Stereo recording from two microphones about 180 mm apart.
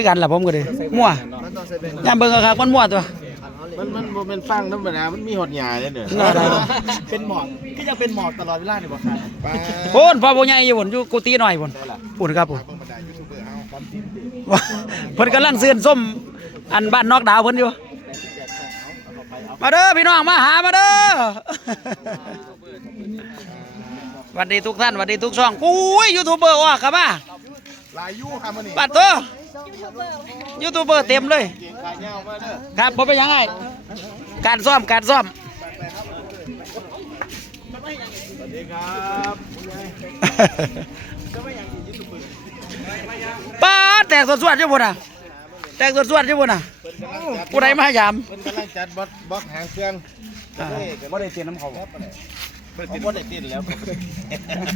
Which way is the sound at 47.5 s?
Centre (ahead or behind).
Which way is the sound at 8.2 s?
45° right (ahead or behind).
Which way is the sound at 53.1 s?
40° left (ahead or behind).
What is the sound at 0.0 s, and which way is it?
Speech, 20° left (ahead or behind).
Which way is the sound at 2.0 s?
30° left (ahead or behind).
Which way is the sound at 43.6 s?
5° left (ahead or behind).